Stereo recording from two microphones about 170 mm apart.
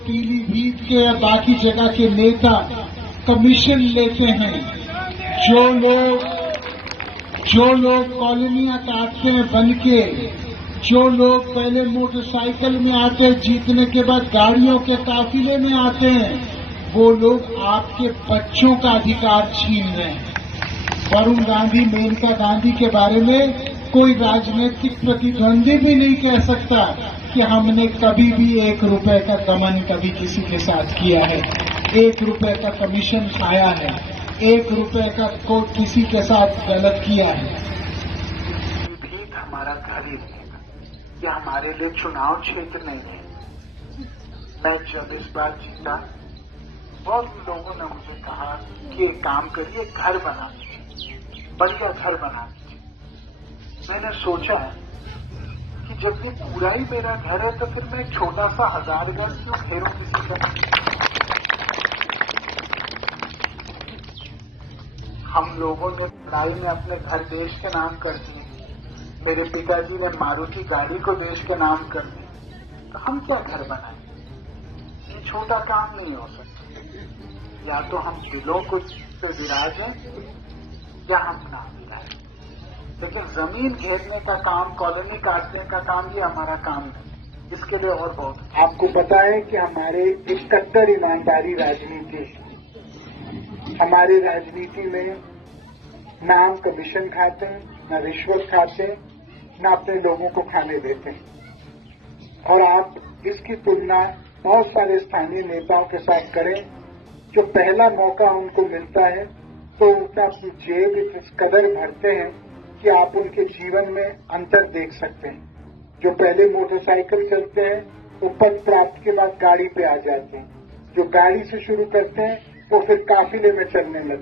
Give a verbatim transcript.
पीलीभीत के या बाकी जगह के नेता कमीशन लेते हैं। जो लोग जो लोग कॉलोनियां काटते हैं बन के, जो लोग पहले मोटरसाइकिल में आते हैं, जीतने के बाद गाड़ियों के काफिले में आते हैं, वो लोग आपके बच्चों का अधिकार छीन रहे हैं। वरुण गांधी, मेनका गांधी के बारे में कोई राजनीतिक प्रतिद्वंदी भी नहीं कह सकता कि हमने कभी भी एक रुपए का दमन कभी किसी के साथ किया है, एक रुपए का कमीशन खाया है, एक रुपए का को किसी के साथ गलत किया है। पीलीभीत हमारा घर ही है, यह हमारे लिए चुनाव क्षेत्र नहीं है। मैं जब इस बार जीता, बहुत लोगों ने मुझे कहा कि एक काम करिए, घर बना दीजिए, बढ़िया घर बना दीजिए। मैंने सोचा कि जब ये पूरा ही मेरा घर है तो फिर मैं एक छोटा सा हजार घर क्यों घेरूं किसी का। हम लोगों ने लड़ाई में अपने घर देश के नाम कर दिए, मेरे पिताजी ने मारुति गाड़ी को देश के नाम कर दी, तो हम क्या घर बनाएं? ये छोटा काम नहीं हो सकता। या तो हम दिलों को तो विराजें या हम ना विराजें। लेकिन जमीन घेरने का काम, कॉलोनी काटने का काम, ये हमारा काम नहीं। इसके लिए और बहुत आपको पता है कि हमारे एक कट्टर ईमानदारी राजनीति, हमारी राजनीति में ना हम कमीशन खाते हैं, न रिश्वत खाते हैं, न अपने लोगों को खाने देते हैं। और आप इसकी तुलना बहुत सारे स्थानीय नेताओं के साथ करें, जो पहला मौका उनको मिलता है तो उनका अपनी जेब इस कदर भरते हैं कि आप उनके जीवन में अंतर देख सकते हैं। जो पहले मोटरसाइकिल चलते हैं वो पद प्राप्त के बाद गाड़ी पे आ जाते हैं, जो गाड़ी से शुरू करते हैं वो फिर काफिले में चलने लगते हैं।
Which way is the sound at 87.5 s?
30° left (ahead or behind).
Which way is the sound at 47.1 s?
25° left (ahead or behind).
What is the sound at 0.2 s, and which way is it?
A man's voice, 40° left (ahead or behind).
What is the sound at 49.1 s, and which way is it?
Speech, 20° left (ahead or behind).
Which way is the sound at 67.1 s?
35° left (ahead or behind).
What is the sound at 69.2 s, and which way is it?
Speech, 30° left (ahead or behind).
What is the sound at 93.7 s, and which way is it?
Speech, 60° right (ahead or behind).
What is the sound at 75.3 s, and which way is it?
Speech, 30° left (ahead or behind).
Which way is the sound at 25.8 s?
40° left (ahead or behind).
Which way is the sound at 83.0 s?
30° left (ahead or behind).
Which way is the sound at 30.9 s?
40° left (ahead or behind).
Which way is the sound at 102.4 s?
60° right (ahead or behind).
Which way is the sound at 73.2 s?
25° left (ahead or behind).